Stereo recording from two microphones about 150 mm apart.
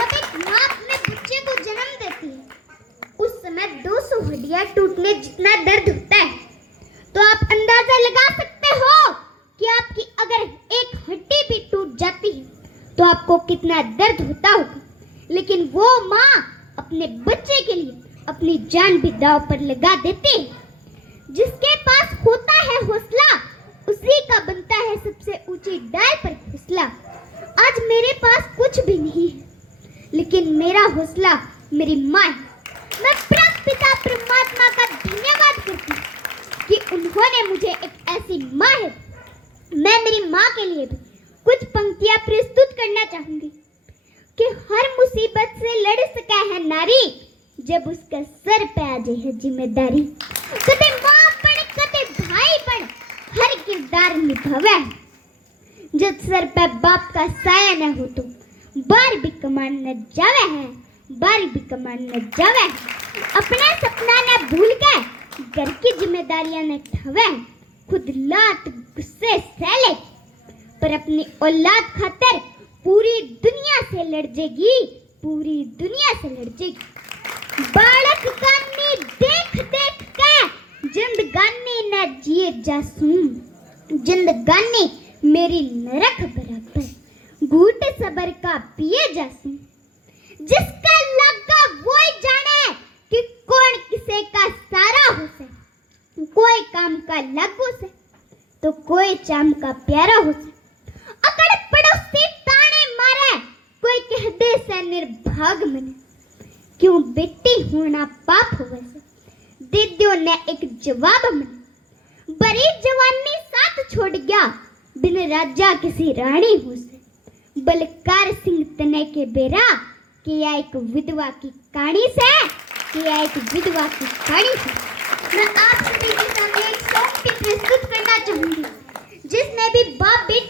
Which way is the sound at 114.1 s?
35° right (ahead or behind).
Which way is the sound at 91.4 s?
35° right (ahead or behind).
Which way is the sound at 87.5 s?
15° left (ahead or behind).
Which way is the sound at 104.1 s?
35° right (ahead or behind).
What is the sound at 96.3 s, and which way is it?
A child's voice, 35° right (ahead or behind).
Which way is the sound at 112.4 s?
35° right (ahead or behind).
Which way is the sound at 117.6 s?
35° right (ahead or behind).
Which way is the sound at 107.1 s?
35° right (ahead or behind).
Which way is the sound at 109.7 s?
35° right (ahead or behind).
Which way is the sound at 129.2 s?
65° right (ahead or behind).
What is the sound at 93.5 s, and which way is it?
Child singing, 35° right (ahead or behind).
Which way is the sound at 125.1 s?
50° right (ahead or behind).